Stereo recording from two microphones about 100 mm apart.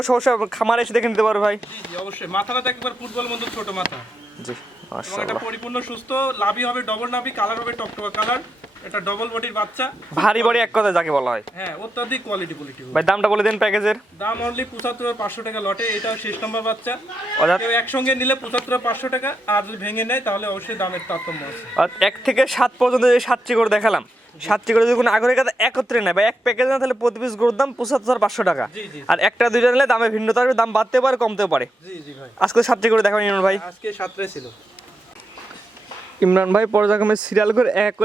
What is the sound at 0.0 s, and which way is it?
Speech, 5° left (ahead or behind).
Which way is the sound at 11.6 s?
20° left (ahead or behind).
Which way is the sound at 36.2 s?
15° right (ahead or behind).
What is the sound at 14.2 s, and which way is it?
A man's voice, 20° left (ahead or behind).